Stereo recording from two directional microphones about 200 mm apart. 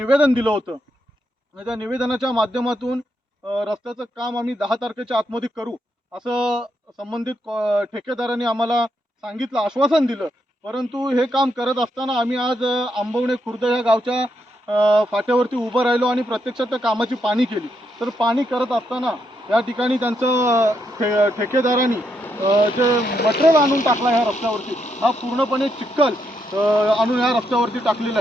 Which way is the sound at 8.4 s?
20° right (ahead or behind).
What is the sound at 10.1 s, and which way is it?
A man's voice, 20° right (ahead or behind).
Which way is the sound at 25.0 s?
Centre (ahead or behind).